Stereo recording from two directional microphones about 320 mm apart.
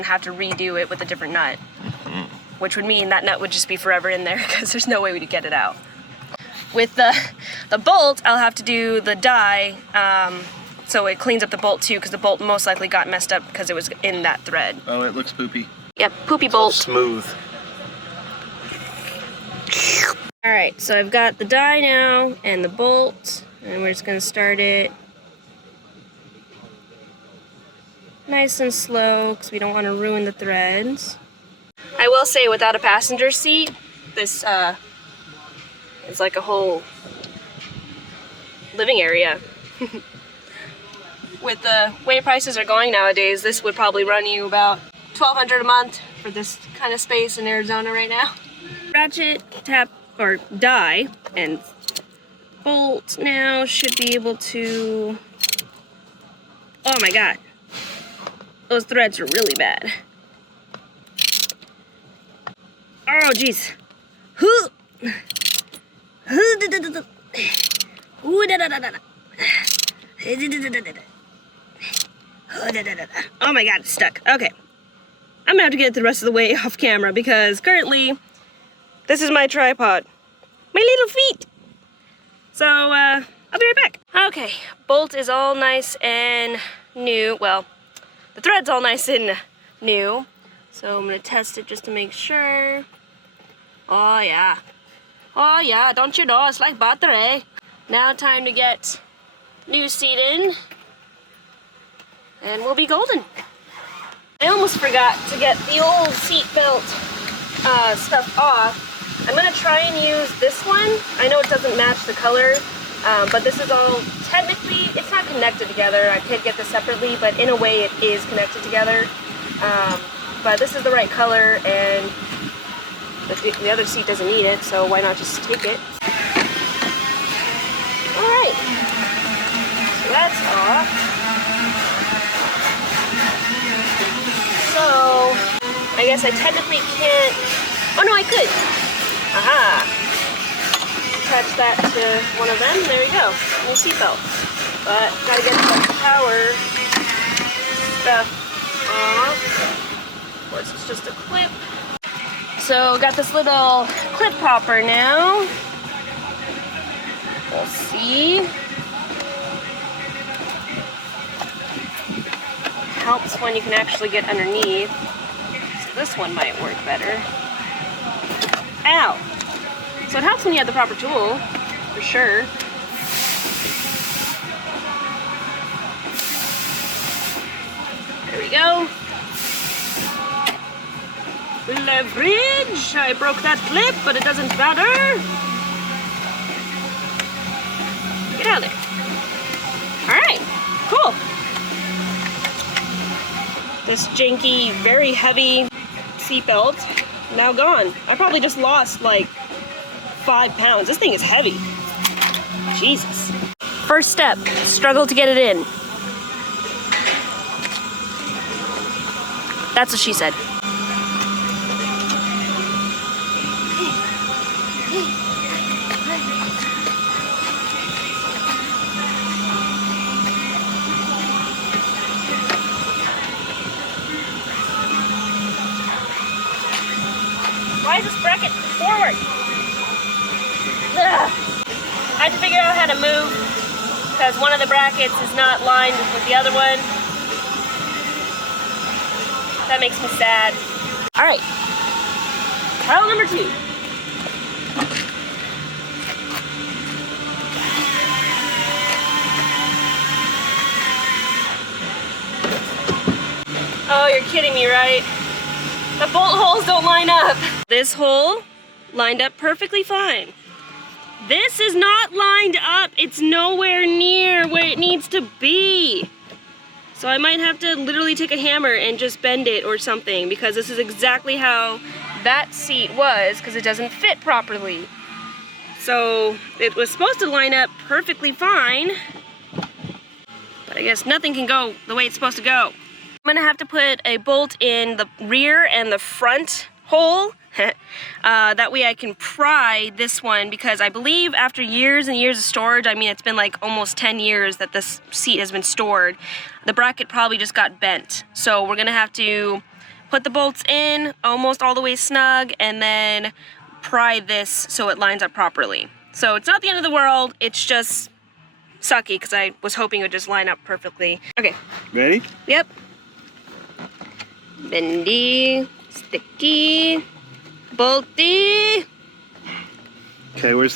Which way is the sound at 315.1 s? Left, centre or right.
Centre.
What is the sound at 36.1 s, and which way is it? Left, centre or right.
Speech, centre.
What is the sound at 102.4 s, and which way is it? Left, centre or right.
Speech, centre.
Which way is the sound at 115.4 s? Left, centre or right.
Centre.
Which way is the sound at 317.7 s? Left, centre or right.
Centre.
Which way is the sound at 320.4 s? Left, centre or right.
Centre.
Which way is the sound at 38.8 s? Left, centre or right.
Centre.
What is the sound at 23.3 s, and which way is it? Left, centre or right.
Speech, right.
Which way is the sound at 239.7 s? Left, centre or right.
Centre.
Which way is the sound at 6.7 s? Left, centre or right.
Centre.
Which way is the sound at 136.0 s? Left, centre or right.
Centre.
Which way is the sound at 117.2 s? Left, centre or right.
Centre.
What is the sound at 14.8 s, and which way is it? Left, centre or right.
Speech, centre.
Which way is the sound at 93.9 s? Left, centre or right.
Right.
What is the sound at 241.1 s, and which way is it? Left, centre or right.
Speech, centre.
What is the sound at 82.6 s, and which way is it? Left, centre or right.
A woman's voice, centre.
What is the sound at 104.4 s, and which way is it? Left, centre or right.
Speech, centre.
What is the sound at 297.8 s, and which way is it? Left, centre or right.
Speech, centre.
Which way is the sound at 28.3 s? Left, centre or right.
Right.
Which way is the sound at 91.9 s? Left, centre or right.
Right.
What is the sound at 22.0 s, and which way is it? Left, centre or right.
Speech, right.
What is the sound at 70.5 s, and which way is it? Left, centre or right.
Speech, right.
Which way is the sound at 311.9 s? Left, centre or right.
Right.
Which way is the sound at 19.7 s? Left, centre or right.
Centre.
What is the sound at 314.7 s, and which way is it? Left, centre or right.
Speech, centre.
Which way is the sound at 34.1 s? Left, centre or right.
Centre.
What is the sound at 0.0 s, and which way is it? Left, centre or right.
Speech, centre.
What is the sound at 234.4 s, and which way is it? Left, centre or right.
Speech, centre.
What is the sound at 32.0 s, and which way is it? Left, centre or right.
Speech, centre.